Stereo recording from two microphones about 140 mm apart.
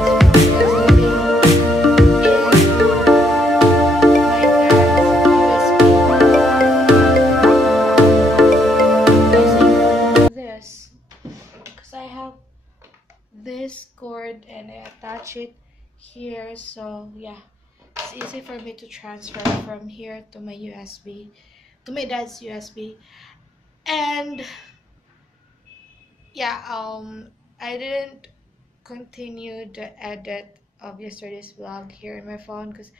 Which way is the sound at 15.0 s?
20° right (ahead or behind).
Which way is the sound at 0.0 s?
Centre (ahead or behind).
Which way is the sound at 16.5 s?
5° left (ahead or behind).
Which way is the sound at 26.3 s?
Centre (ahead or behind).